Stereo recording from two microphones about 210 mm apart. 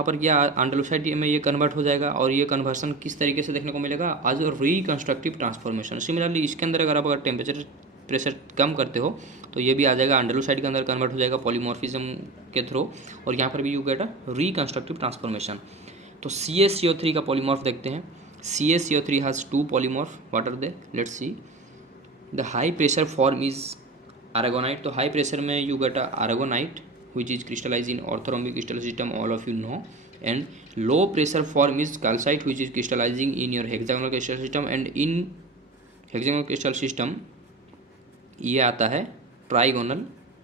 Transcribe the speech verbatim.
पर क्या अंडरलूसाइड में ये कन्वर्ट हो जाएगा और ये कन्वर्सन किस तरीके से देखने को मिलेगा, आज रिकंस्ट्रक्टिव ट्रांसफॉर्मेशन। सिमिलरली इसके अंदर अगर आप अगर टेम्परेचर प्रेशर कम करते हो तो ये भी आ जाएगा अंडरलूसाइड के अंदर कन्वर्ट हो जाएगा पॉलीमॉर्फिज्म के थ्रू, और यहाँ पर भी you get a reconstructive transformation. तो C S C O three का पॉलीमॉर्फ देखते हैं। C S C O three has to polymorph, what are they, let's see. The high pressure form is aragonite। तो high pressure में you get a aragonite which is crystallized in orthorhombic crystal system, all of you know, and low pressure form is calcite which is crystallizing in your hexagonal crystal system, and in hexagonal crystal system ये आता है trigonal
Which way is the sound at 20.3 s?
35° right (ahead or behind).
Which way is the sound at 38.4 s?
35° right (ahead or behind).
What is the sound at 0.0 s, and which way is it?
Speech, 35° right (ahead or behind).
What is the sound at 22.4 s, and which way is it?
Speech, 35° right (ahead or behind).